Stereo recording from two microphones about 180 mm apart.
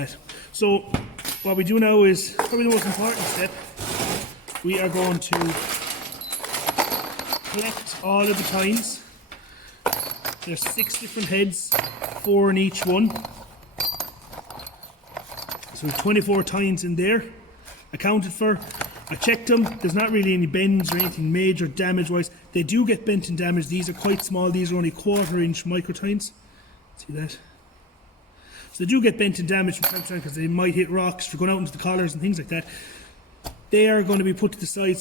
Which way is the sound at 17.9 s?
55° left (ahead or behind).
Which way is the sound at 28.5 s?
55° left (ahead or behind).